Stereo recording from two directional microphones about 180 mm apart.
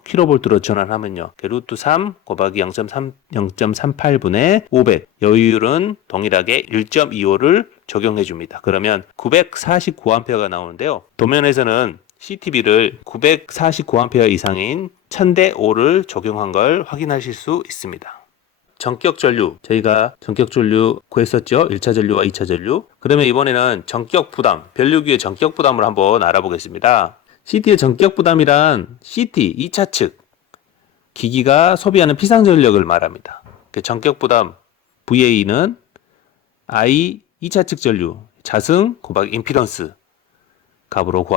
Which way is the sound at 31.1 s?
35° left (ahead or behind).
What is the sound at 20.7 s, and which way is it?
Speech, 35° left (ahead or behind).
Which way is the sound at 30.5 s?
35° left (ahead or behind).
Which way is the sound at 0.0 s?
40° left (ahead or behind).